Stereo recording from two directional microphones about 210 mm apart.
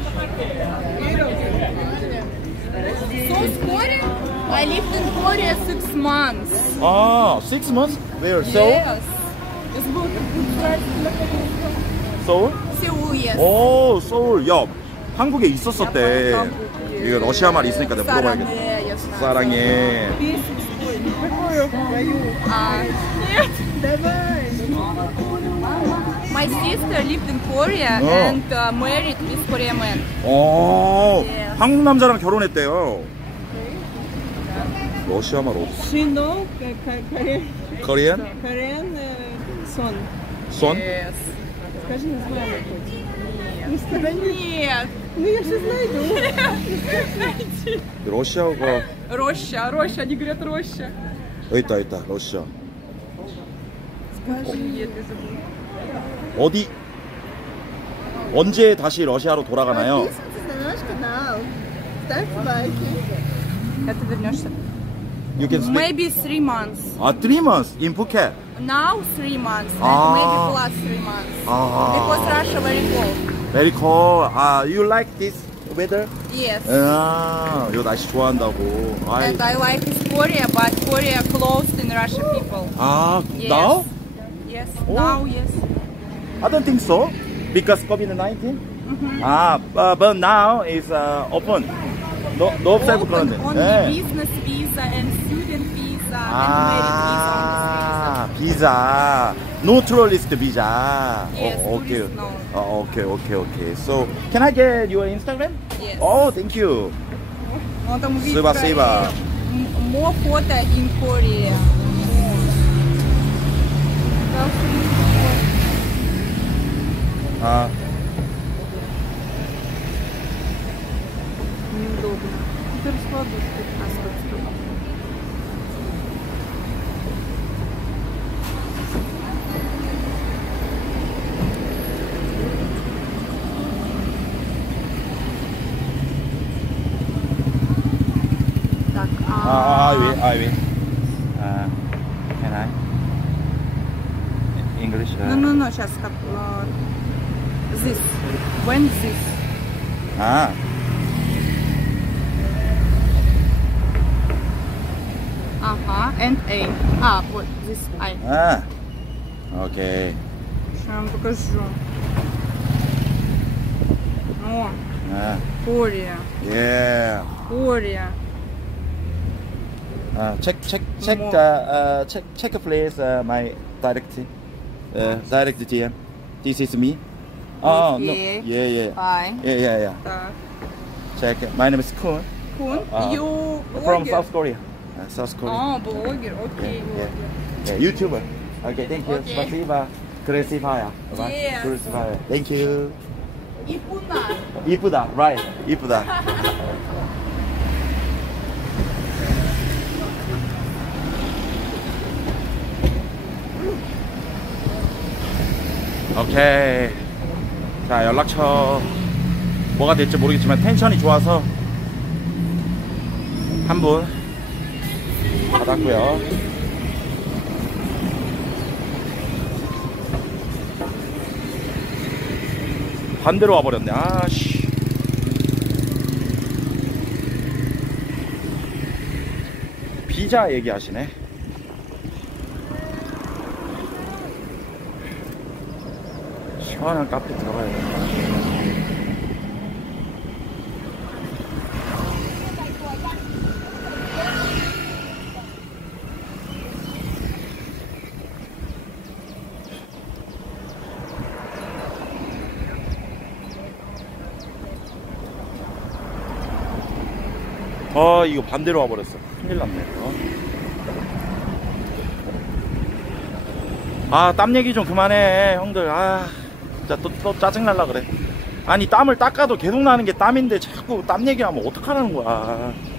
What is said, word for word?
Sauce Korea? I lived in Korea six months. Ah, six months? Where? Seoul? Yes. Seoul? Seoul, yes. 오, Seoul. 야, 한국에 있었었대. 이거 러시아 말 있으니까 내가 물어봐야겠다. 사랑해. 아, My sister lived in Korea 어. and uh, married with Korean man. 오, yes. 한국 남자랑 결혼했대요. 러시아 말 어디? She know Korean. Korean? Korean son. Son? Yes. Скажи название хоть. Нет. Ну я сейчас найду. Роща. Роща, Роща, они говорят Роща. Это, это, Роща. Скажи, если забыл. 어디? 언제 다시 러시아로 돌아가나요? You can speak? Maybe three months. Ah, three months in Phuket. Now three months, and ah. maybe plus three months. Ah. Because Russia very cold. Very cold. Ah, you like this weather? Yes. 아, 이거 날씨 좋아한다고. And I like this Korea, but Korea closed in Russian people. Ah, yes. Now? Yes. Oh. Now, yes. I don't think so, because COVID nineteen. Mm-hmm. Ah, uh, but now it's uh, open. No, no open, 그런데. Only 네. business visa and student visa 아, and married visa. visa. No tourist visa. Yes, oh, okay. No. Oh, okay, okay, okay. So, can I get your Instagram? Yes. Oh, thank you. Спасибо. More photo in Korea. 아. Так, а... 아, 왜? 아, 왜? 아, can I? English? No, no, no, сейчас как... This. When this? Ah. Uh-huh. And A. Ah, вот this I. Ah. Okay. Сейчас я вам покажу. О. Ah. Korea. Yeah. Korea. Uh, check, check, check, uh, uh, check, check, please. Uh, my direct, uh, direct G M. This is me. Oh, okay. No. Yeah, yeah. Hi. Yeah, yeah, yeah. Так. Check. My name is Kun. Kun? Uh, you from South Korea. Uh, South Korea. Oh, blogger. Okay. Yeah, yeah. yeah. YouTuber. Okay, thank you. Okay. Спасибо. Красивая. Yes. Красивая. Thank you. 이쁘다. 이쁘다. Right. 이쁘다. 오케이. 자, 연락처 뭐가 될지 모르겠지만 텐션이 좋아서 한 분 받았고요. 반대로 와버렸네. 아씨. 비자 얘기하시네. 시원한 카페 들어가야 돼. 아, 이거 반대로 와버렸어. 큰일 났네. 어? 아, 땀 얘기 좀 그만해, 형들. 아, 진짜 또, 또 짜증날라 그래. 아니, 땀을 닦아도 계속 나는 게 땀인데 자꾸 땀 얘기하면 어떡하라는 거야.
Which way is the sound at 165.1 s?
15° right (ahead or behind).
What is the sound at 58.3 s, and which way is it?
A man's voice, 20° right (ahead or behind).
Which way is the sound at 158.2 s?
15° right (ahead or behind).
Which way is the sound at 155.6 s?
5° left (ahead or behind).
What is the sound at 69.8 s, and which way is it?
Speech, 15° right (ahead or behind).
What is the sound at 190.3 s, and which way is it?
Speech, 15° right (ahead or behind).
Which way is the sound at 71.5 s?
15° right (ahead or behind).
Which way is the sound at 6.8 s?
30° right (ahead or behind).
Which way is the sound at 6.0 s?
5° right (ahead or behind).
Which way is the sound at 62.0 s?
20° left (ahead or behind).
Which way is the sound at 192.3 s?
20° right (ahead or behind).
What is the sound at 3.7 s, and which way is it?
Music, 45° left (ahead or behind).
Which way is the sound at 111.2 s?
20° left (ahead or behind).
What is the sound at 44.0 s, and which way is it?
Speech, 5° left (ahead or behind).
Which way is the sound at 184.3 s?
10° right (ahead or behind).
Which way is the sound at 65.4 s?
20° right (ahead or behind).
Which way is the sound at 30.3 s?
15° right (ahead or behind).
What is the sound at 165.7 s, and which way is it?
Speech, 10° left (ahead or behind).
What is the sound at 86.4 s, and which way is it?
Speech, 15° right (ahead or behind).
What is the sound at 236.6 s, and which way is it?
Speech, 10° left (ahead or behind).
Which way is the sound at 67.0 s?
20° right (ahead or behind).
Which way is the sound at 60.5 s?
20° left (ahead or behind).